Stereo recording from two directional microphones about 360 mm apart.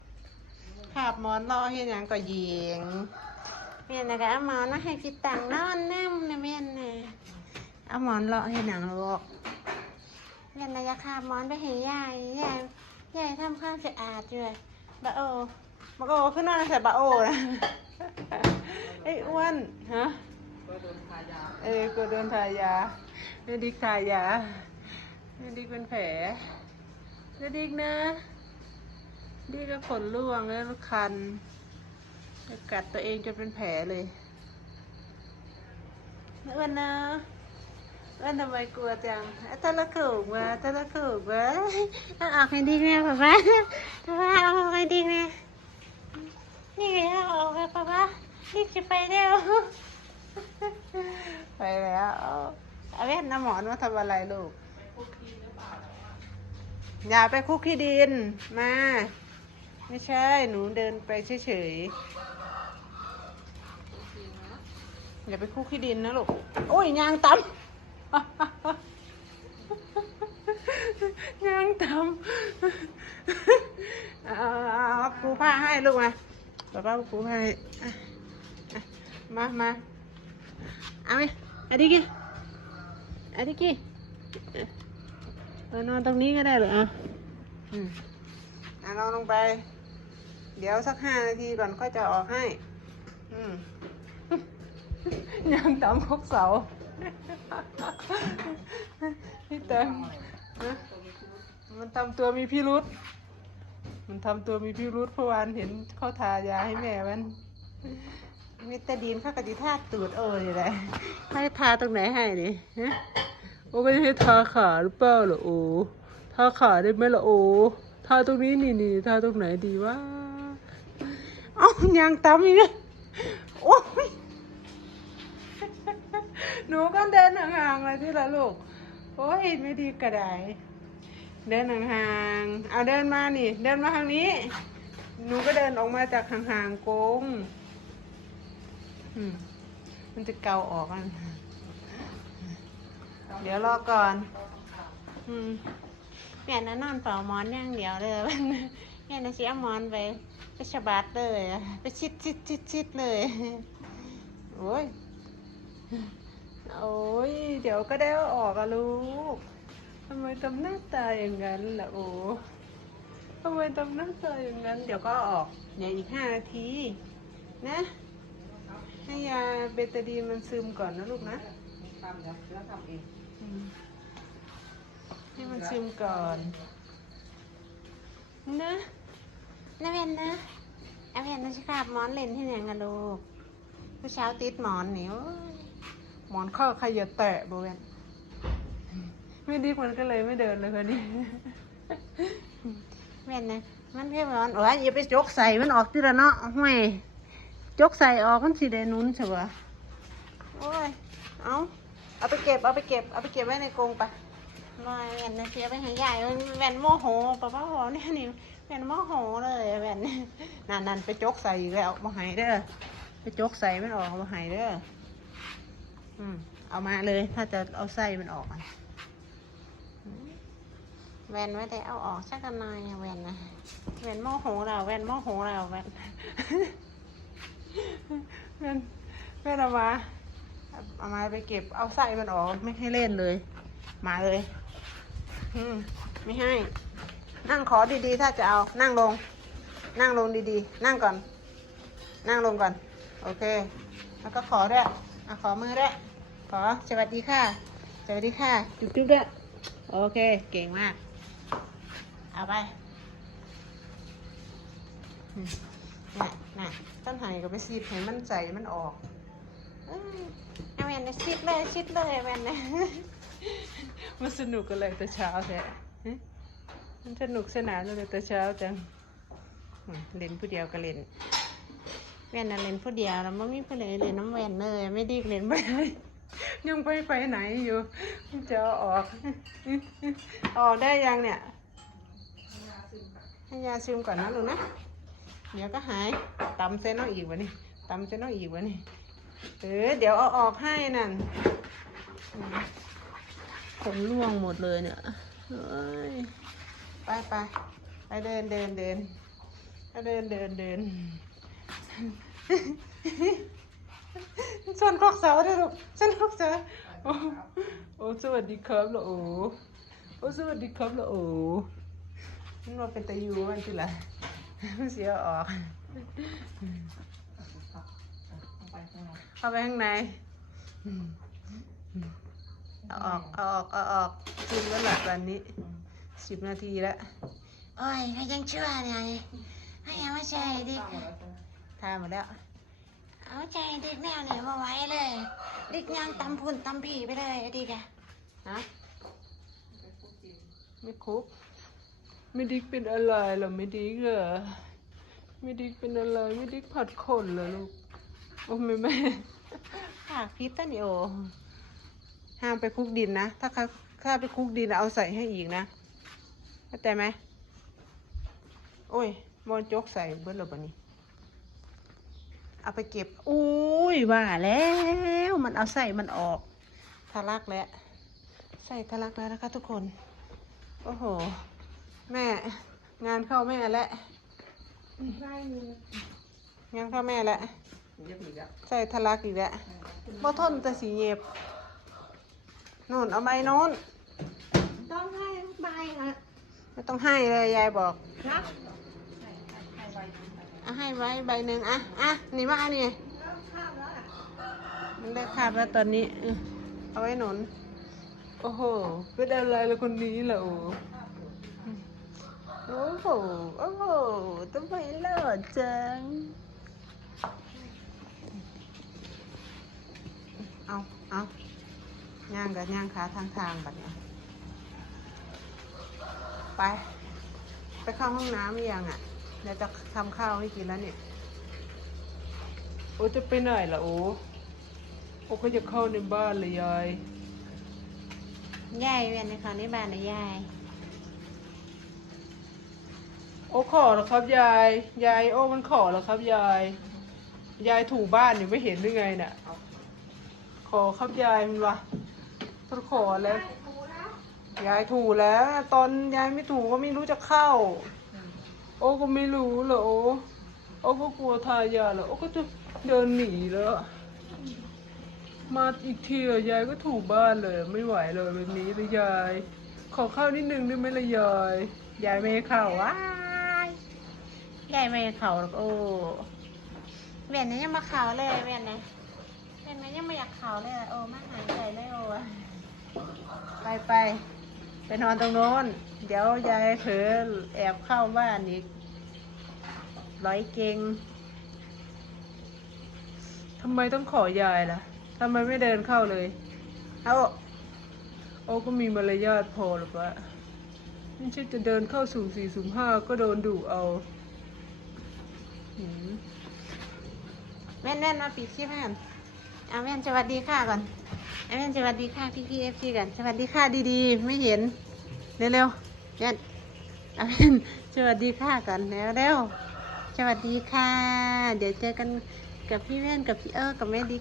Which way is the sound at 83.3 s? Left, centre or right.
Centre.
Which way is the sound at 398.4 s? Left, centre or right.
Centre.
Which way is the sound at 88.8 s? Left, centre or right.
Centre.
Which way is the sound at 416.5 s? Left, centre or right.
Centre.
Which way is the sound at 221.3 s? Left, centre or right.
Centre.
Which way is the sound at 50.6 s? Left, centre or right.
Centre.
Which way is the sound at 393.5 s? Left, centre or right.
Centre.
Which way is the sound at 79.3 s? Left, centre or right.
Centre.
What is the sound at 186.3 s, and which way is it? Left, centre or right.
A woman's voice, centre.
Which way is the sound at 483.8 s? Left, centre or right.
Centre.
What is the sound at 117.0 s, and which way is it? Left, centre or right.
A woman's voice, centre.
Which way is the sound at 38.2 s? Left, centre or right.
Centre.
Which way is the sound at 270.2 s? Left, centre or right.
Centre.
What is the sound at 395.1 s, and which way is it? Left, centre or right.
A woman's voice, centre.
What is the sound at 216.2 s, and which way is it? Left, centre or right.
Speech, centre.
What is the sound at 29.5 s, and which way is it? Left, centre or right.
A woman's voice, centre.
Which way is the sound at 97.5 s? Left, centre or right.
Centre.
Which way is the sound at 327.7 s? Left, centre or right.
Centre.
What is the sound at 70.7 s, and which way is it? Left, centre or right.
Whimper, centre.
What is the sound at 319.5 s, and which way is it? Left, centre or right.
Speech, centre.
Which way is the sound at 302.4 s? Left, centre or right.
Centre.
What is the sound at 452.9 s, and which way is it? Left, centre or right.
Speech, centre.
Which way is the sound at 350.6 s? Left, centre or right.
Centre.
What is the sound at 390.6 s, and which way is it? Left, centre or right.
A woman's voice, centre.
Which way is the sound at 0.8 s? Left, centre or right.
Centre.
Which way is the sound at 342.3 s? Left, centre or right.
Centre.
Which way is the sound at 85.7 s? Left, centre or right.
Centre.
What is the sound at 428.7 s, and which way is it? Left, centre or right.
A woman's voice, centre.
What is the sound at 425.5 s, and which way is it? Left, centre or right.
A woman's voice, centre.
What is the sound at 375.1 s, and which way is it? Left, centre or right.
A woman's voice, centre.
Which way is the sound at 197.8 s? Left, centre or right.
Centre.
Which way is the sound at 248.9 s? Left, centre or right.
Right.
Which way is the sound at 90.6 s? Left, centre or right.
Centre.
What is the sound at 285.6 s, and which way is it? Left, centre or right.
A woman's voice, centre.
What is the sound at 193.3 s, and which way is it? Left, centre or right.
A woman's voice, centre.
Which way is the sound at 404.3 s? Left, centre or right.
Centre.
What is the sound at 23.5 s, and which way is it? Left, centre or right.
A woman's voice, centre.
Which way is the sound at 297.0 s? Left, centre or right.
Centre.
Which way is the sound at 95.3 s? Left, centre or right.
Centre.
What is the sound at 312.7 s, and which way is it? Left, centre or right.
Speech, centre.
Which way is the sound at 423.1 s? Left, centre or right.
Centre.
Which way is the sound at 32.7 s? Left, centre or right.
Centre.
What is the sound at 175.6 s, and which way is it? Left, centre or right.
A woman's voice, centre.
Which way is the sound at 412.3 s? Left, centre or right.
Centre.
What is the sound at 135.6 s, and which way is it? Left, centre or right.
A woman's voice, centre.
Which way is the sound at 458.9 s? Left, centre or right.
Centre.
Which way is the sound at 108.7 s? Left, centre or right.
Centre.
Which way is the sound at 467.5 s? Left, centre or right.
Centre.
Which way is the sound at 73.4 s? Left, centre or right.
Centre.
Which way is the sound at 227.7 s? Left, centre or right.
Centre.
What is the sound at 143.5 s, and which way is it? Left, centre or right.
Speech, centre.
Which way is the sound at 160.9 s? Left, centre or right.
Centre.